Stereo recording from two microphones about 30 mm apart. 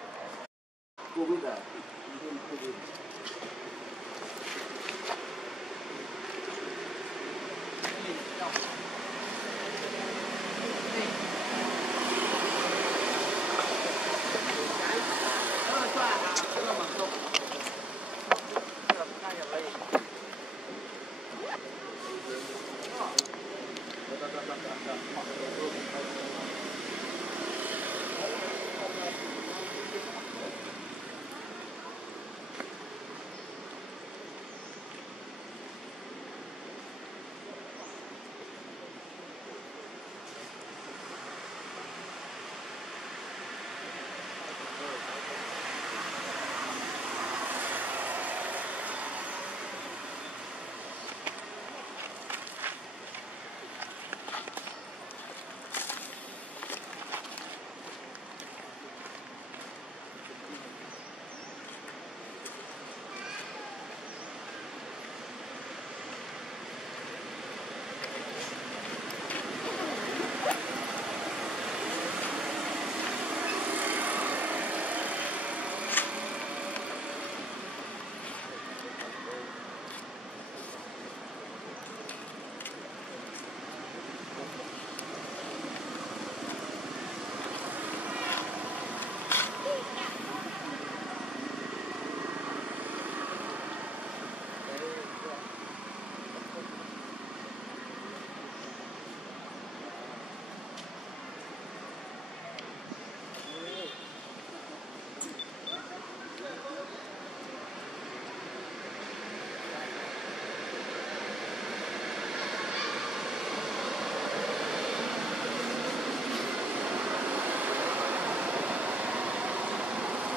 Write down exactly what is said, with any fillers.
কবিতা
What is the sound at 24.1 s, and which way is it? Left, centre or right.
Vehicle, centre.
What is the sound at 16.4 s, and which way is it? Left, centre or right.
Vehicle, right.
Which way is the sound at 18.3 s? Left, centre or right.
Right.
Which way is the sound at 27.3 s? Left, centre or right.
Right.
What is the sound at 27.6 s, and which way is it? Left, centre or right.
Vehicle, right.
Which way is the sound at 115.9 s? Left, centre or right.
Centre.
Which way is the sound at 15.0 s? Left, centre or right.
Right.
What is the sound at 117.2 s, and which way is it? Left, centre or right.
Vehicle, right.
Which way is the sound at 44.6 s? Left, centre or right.
Centre.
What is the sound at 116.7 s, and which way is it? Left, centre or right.
Vehicle, right.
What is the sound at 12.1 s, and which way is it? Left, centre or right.
Train, right.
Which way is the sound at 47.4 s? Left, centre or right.
Right.